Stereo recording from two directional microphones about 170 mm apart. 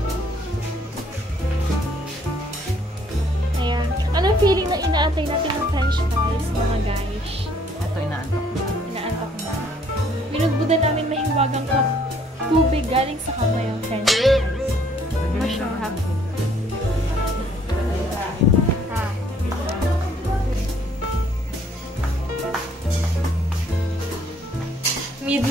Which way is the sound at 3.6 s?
25° right (ahead or behind).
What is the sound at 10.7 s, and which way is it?
Music, 40° right (ahead or behind).